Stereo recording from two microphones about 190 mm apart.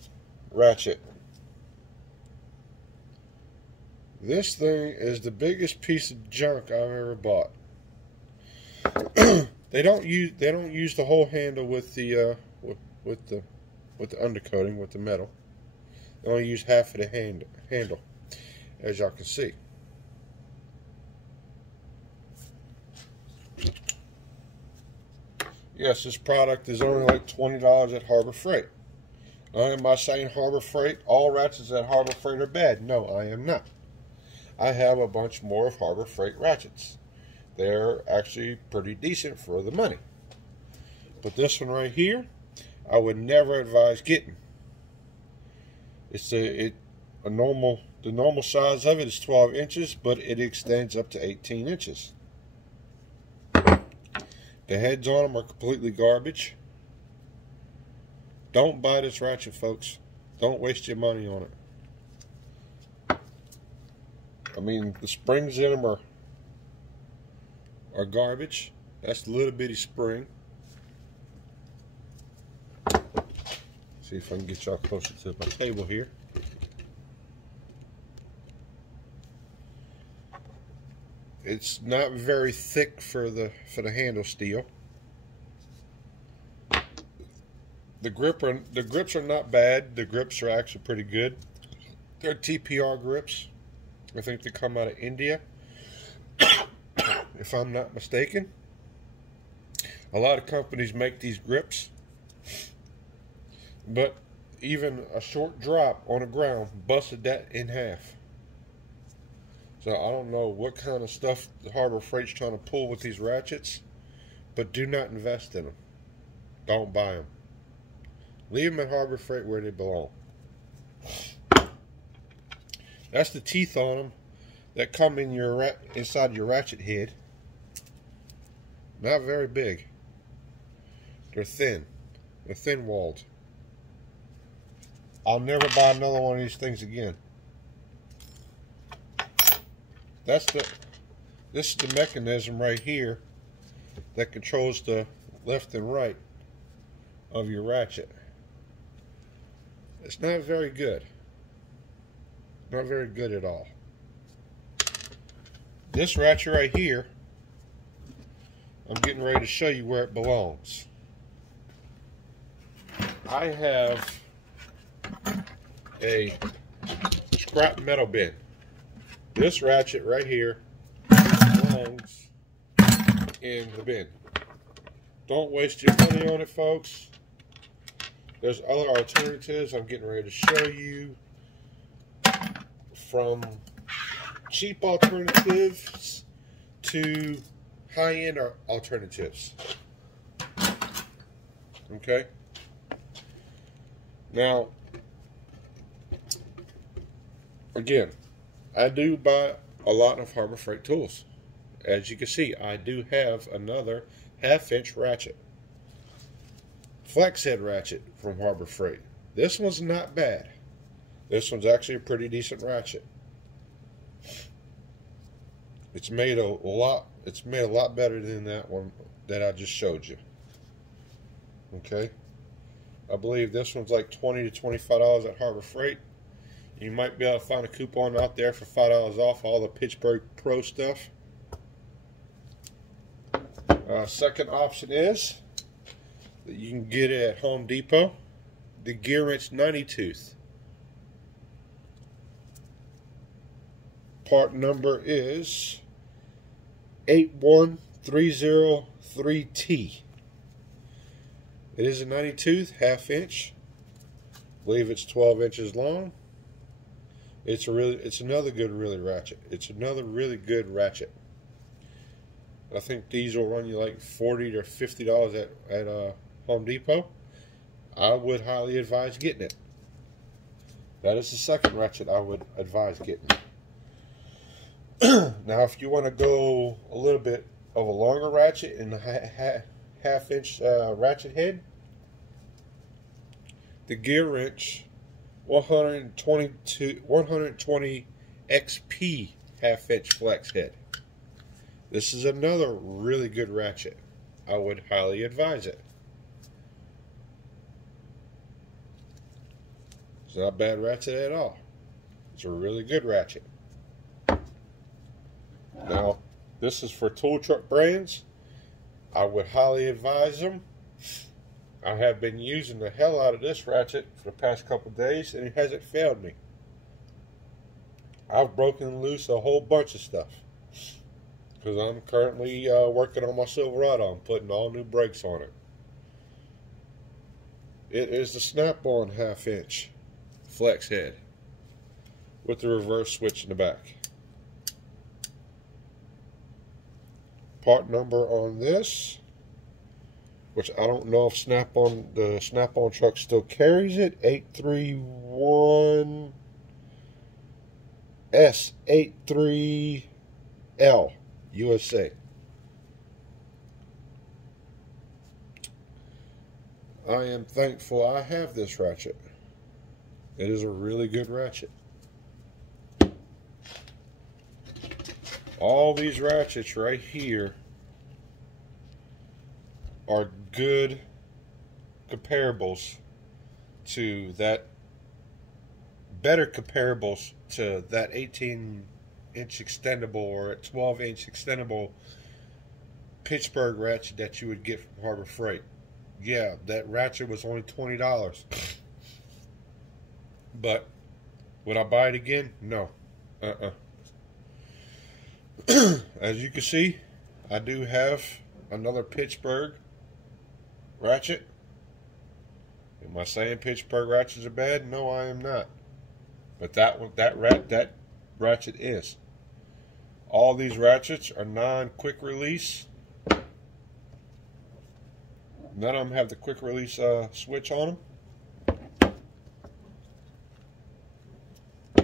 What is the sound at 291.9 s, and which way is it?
Speech, 45° right (ahead or behind).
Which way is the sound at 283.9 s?
45° right (ahead or behind).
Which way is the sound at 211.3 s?
45° right (ahead or behind).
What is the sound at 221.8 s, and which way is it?
Speech, 45° right (ahead or behind).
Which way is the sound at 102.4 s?
55° right (ahead or behind).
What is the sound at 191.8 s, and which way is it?
Speech, 40° right (ahead or behind).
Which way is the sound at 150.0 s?
50° right (ahead or behind).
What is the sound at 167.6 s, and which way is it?
Speech, 45° right (ahead or behind).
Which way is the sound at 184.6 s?
40° right (ahead or behind).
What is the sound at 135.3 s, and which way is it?
Speech, 45° right (ahead or behind).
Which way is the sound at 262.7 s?
45° right (ahead or behind).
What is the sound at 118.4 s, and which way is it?
Speech, 50° right (ahead or behind).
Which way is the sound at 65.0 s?
40° right (ahead or behind).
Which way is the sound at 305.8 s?
40° right (ahead or behind).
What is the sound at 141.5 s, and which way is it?
Speech, 45° right (ahead or behind).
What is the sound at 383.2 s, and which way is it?
Speech, 40° right (ahead or behind).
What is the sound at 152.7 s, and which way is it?
Speech, 50° right (ahead or behind).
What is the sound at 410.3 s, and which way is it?
Speech, 40° right (ahead or behind).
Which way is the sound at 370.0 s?
40° right (ahead or behind).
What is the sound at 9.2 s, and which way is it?
Speech, 45° right (ahead or behind).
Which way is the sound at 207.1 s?
45° right (ahead or behind).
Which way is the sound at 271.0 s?
45° right (ahead or behind).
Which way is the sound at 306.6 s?
35° right (ahead or behind).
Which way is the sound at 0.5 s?
40° right (ahead or behind).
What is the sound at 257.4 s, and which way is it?
Speech, 45° right (ahead or behind).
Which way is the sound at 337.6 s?
45° right (ahead or behind).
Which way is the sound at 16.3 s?
45° right (ahead or behind).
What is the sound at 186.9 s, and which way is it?
Speech, 50° right (ahead or behind).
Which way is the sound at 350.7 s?
45° right (ahead or behind).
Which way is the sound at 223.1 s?
45° right (ahead or behind).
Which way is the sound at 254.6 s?
45° right (ahead or behind).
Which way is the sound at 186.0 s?
45° right (ahead or behind).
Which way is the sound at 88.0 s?
45° right (ahead or behind).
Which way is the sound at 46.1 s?
40° right (ahead or behind).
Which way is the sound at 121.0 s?
45° right (ahead or behind).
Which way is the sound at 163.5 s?
30° right (ahead or behind).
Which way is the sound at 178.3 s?
45° right (ahead or behind).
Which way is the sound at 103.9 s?
50° right (ahead or behind).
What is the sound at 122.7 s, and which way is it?
Speech, 45° right (ahead or behind).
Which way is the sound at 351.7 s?
50° right (ahead or behind).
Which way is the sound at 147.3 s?
45° right (ahead or behind).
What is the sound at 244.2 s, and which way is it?
Speech, 45° right (ahead or behind).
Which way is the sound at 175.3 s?
45° right (ahead or behind).